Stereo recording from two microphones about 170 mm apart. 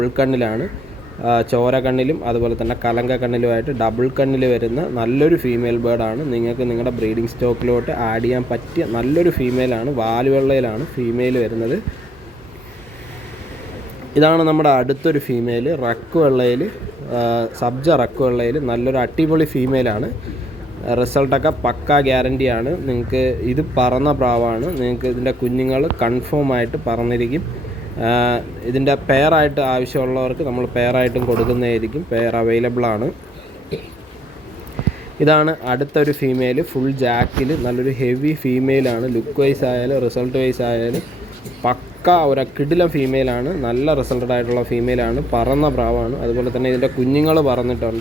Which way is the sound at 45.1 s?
45° right (ahead or behind).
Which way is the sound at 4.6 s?
40° right (ahead or behind).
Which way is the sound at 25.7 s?
50° right (ahead or behind).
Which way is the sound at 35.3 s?
40° right (ahead or behind).